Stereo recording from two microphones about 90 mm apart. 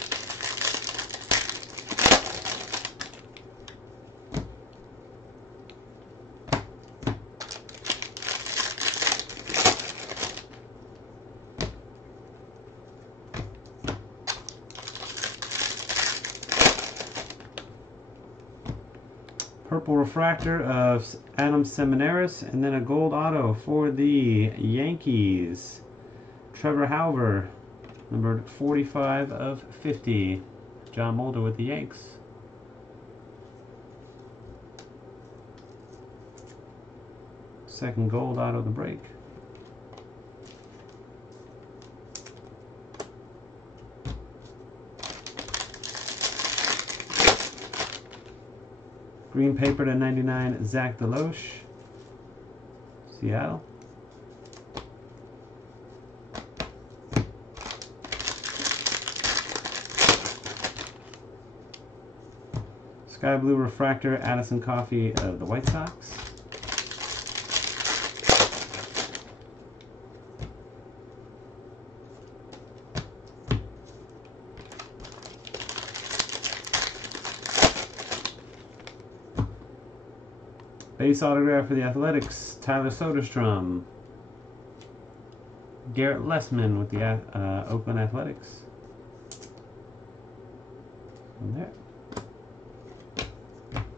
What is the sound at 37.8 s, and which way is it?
Speech, 25° right (ahead or behind).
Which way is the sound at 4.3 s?
35° right (ahead or behind).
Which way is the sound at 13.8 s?
35° right (ahead or behind).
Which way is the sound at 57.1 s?
35° right (ahead or behind).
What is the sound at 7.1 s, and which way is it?
Typewriter, 35° right (ahead or behind).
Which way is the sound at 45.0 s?
35° right (ahead or behind).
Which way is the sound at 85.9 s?
20° right (ahead or behind).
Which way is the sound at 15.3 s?
30° right (ahead or behind).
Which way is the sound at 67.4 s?
35° right (ahead or behind).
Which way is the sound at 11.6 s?
35° right (ahead or behind).